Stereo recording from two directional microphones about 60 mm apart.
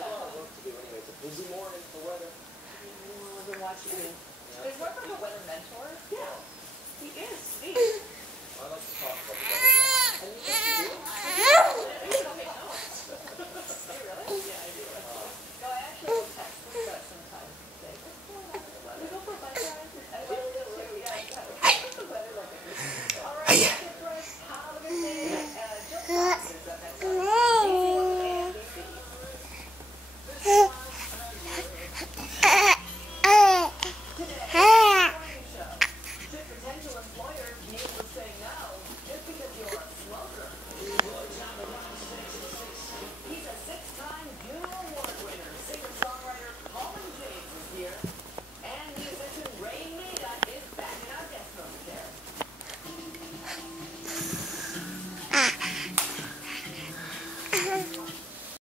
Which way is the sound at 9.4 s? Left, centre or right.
Centre.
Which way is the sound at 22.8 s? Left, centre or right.
Centre.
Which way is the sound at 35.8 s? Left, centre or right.
Centre.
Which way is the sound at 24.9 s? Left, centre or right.
Centre.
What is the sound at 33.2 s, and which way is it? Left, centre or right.
Babbling, centre.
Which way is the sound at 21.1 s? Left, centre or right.
Centre.